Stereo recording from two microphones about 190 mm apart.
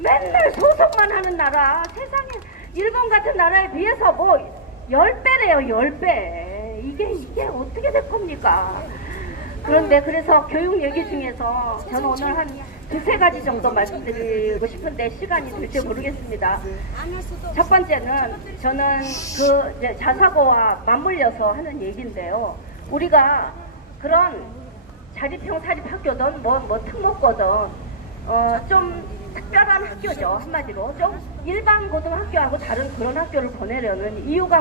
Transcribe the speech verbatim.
맨날 소송만 하는 나라, 세상에 일본 같은 나라에 비해서 뭐 열 배래요, 열 배. 이게 이게 어떻게 될 겁니까? 그런데 그래서 교육 얘기 중에서 저는 오늘 한 두세 가지 정도 말씀드리고 싶은데 시간이 될지 모르겠습니다. 첫 번째는 저는 그 이제 자사고와 맞물려서 하는 얘기인데요. 우리가 그런 자립형 사립학교든 뭐, 뭐 특목고든 어, 좀 특별한 학교죠. 한마디로 좀 일반 고등학교하고 다른 그런 학교를 보내려는 이유가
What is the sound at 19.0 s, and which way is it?
Owl, 15° left (ahead or behind).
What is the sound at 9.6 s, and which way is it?
A woman's voice, 45° left (ahead or behind).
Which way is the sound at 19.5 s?
45° left (ahead or behind).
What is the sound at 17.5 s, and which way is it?
A woman's voice, 45° left (ahead or behind).